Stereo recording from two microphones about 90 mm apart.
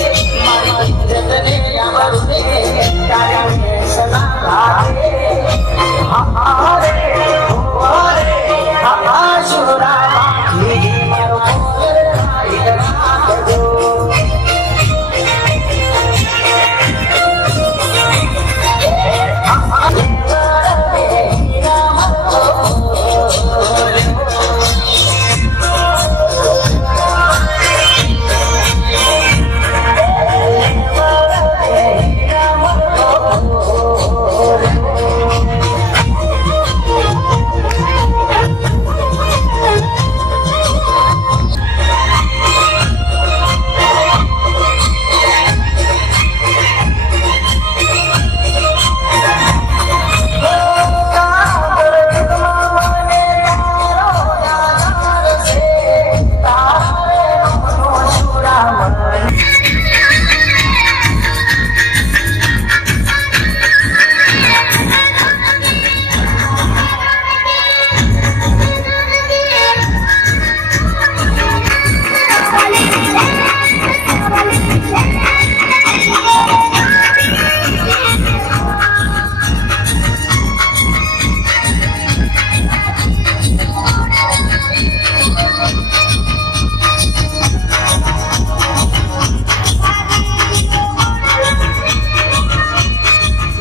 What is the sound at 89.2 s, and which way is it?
Music, 45° left (ahead or behind).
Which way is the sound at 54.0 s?
40° left (ahead or behind).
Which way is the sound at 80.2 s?
50° left (ahead or behind).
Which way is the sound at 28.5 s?
20° right (ahead or behind).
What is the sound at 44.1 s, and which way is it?
Music, 55° right (ahead or behind).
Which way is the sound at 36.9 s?
15° right (ahead or behind).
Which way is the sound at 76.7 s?
20° left (ahead or behind).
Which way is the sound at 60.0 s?
10° left (ahead or behind).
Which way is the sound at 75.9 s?
15° right (ahead or behind).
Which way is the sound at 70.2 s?
35° left (ahead or behind).